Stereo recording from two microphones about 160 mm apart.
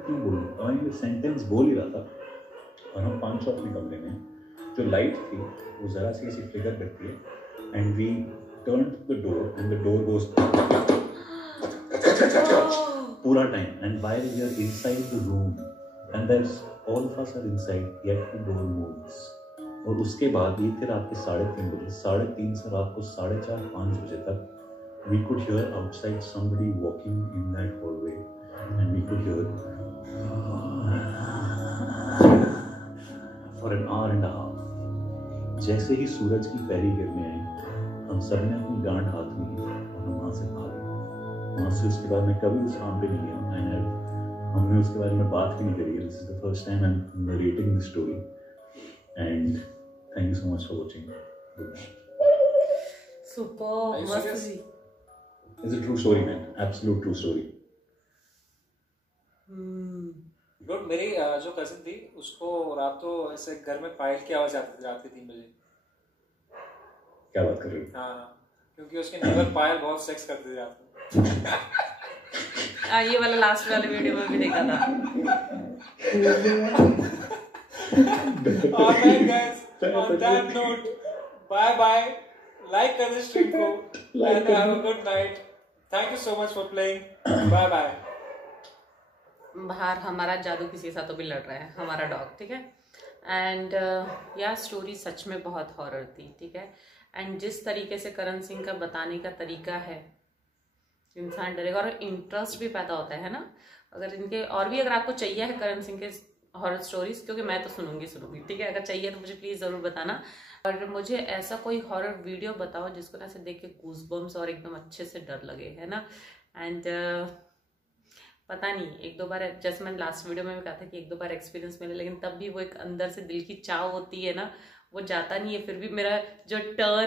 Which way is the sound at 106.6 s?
Centre (ahead or behind).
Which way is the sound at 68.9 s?
25° left (ahead or behind).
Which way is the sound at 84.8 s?
30° left (ahead or behind).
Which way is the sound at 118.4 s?
Centre (ahead or behind).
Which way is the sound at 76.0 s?
30° left (ahead or behind).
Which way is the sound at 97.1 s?
Centre (ahead or behind).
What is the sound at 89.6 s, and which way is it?
Speech, centre (ahead or behind).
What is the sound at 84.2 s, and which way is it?
Speech, 30° left (ahead or behind).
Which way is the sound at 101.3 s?
Centre (ahead or behind).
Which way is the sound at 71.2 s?
25° left (ahead or behind).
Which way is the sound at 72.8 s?
Centre (ahead or behind).